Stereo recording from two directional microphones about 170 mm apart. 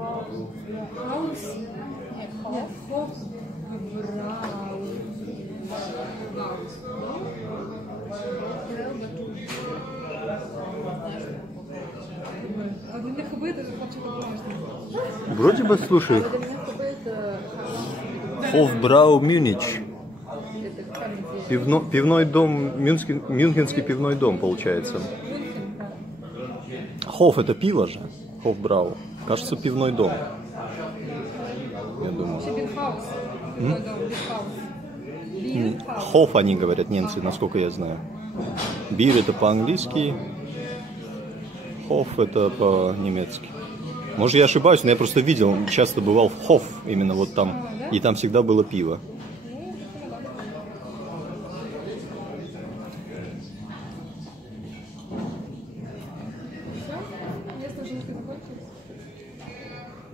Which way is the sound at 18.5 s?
30° left (ahead or behind).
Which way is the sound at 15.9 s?
10° left (ahead or behind).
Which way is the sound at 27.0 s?
35° right (ahead or behind).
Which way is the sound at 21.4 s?
10° left (ahead or behind).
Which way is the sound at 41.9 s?
40° right (ahead or behind).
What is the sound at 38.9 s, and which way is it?
Speech, 40° right (ahead or behind).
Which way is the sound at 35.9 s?
40° right (ahead or behind).